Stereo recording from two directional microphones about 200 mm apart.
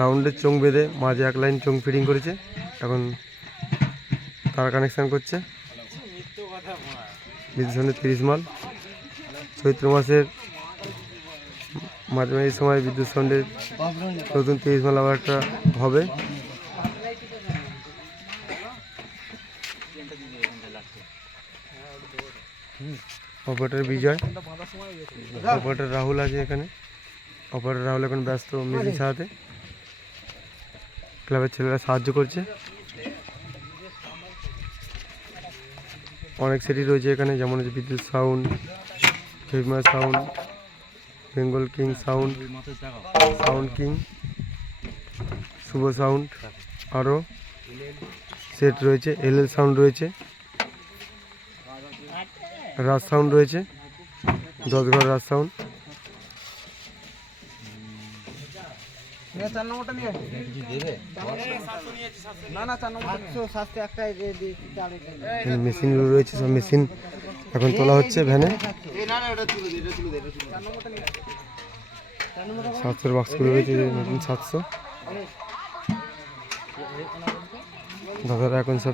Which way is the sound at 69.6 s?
20° left (ahead or behind).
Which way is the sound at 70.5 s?
40° left (ahead or behind).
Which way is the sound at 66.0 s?
15° right (ahead or behind).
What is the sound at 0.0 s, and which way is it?
Speech, 10° right (ahead or behind).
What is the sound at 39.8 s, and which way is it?
Speech, 20° left (ahead or behind).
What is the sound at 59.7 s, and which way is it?
Speech, centre (ahead or behind).